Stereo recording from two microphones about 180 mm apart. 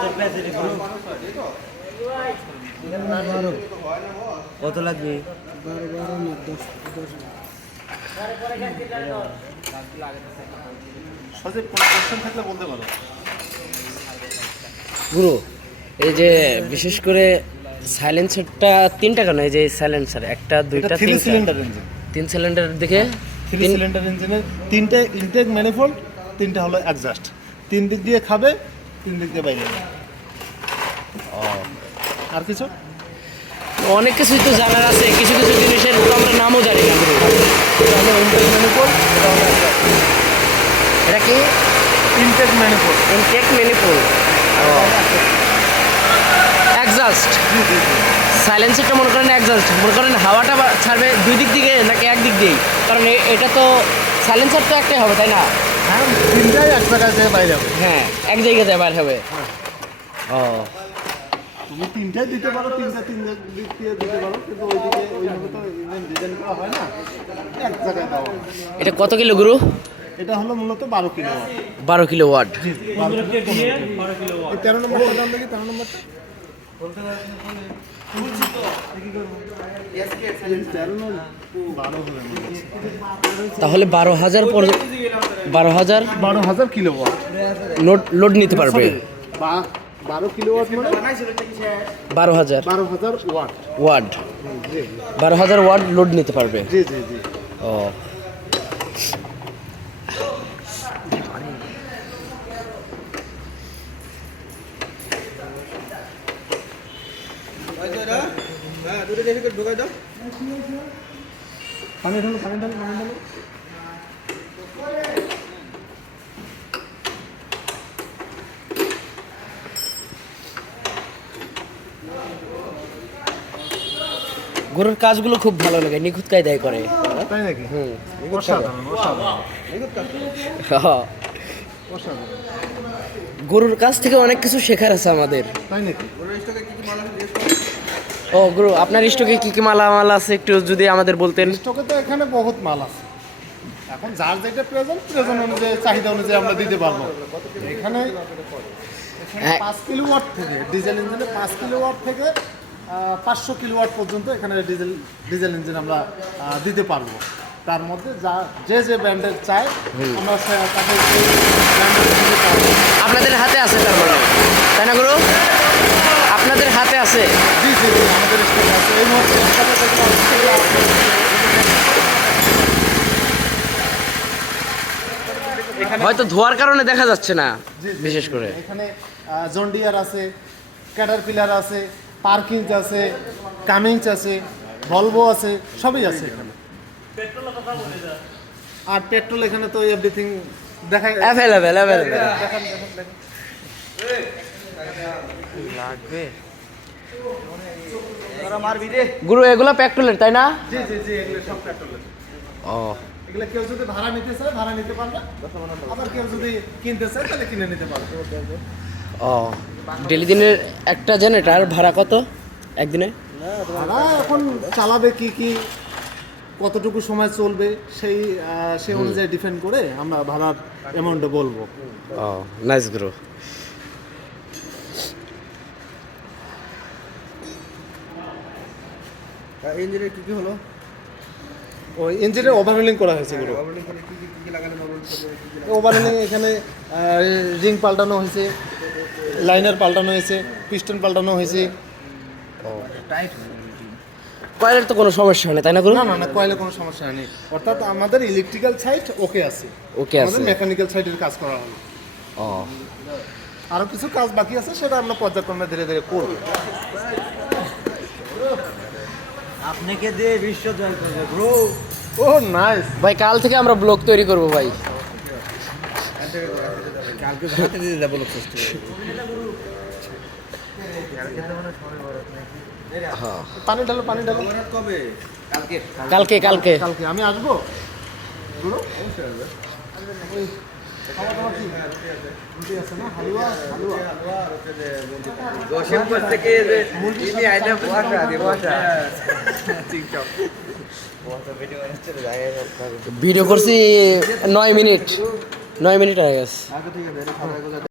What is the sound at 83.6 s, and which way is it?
Speech, 40° right (ahead or behind).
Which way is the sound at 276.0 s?
40° right (ahead or behind).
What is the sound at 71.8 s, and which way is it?
A man's voice, 30° right (ahead or behind).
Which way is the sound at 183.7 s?
20° right (ahead or behind).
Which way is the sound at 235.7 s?
45° right (ahead or behind).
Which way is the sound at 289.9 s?
15° right (ahead or behind).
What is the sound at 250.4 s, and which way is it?
A man's voice, 50° right (ahead or behind).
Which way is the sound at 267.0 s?
25° right (ahead or behind).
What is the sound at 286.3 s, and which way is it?
A man's voice, 5° right (ahead or behind).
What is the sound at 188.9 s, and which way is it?
A man's voice, 40° right (ahead or behind).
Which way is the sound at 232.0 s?
30° right (ahead or behind).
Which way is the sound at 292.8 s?
25° right (ahead or behind).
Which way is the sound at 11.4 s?
15° right (ahead or behind).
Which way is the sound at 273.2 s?
20° right (ahead or behind).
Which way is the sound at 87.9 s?
30° right (ahead or behind).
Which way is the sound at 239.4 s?
40° right (ahead or behind).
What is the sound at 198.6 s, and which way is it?
A man's voice, centre (ahead or behind).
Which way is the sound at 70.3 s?
15° right (ahead or behind).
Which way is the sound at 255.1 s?
25° right (ahead or behind).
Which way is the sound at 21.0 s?
50° right (ahead or behind).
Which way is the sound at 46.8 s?
25° right (ahead or behind).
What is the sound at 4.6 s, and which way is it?
Speech, 25° right (ahead or behind).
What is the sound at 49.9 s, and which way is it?
Speech, 30° right (ahead or behind).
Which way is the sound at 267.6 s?
50° right (ahead or behind).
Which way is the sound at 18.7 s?
40° right (ahead or behind).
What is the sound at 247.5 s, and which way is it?
A man's voice, 50° right (ahead or behind).